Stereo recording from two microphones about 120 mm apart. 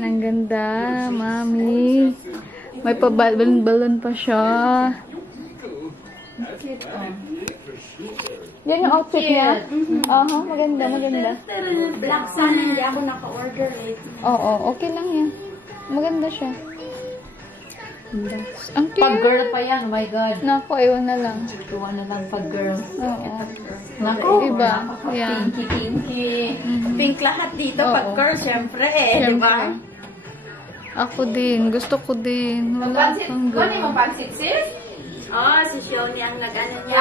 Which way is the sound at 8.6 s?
20° left (ahead or behind).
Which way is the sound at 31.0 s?
15° left (ahead or behind).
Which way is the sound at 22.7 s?
15° left (ahead or behind).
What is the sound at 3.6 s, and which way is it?
A woman's voice, 15° right (ahead or behind).